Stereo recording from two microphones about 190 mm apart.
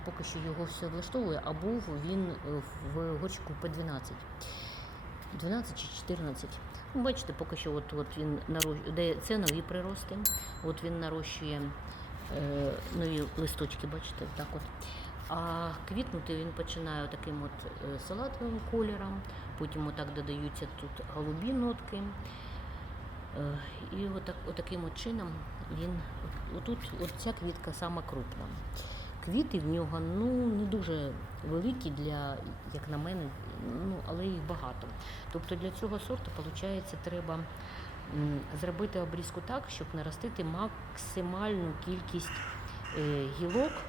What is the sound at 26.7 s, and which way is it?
Speech, 30° left (ahead or behind).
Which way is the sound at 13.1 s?
10° left (ahead or behind).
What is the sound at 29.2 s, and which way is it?
Speech, 15° left (ahead or behind).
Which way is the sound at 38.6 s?
5° left (ahead or behind).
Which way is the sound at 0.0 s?
20° left (ahead or behind).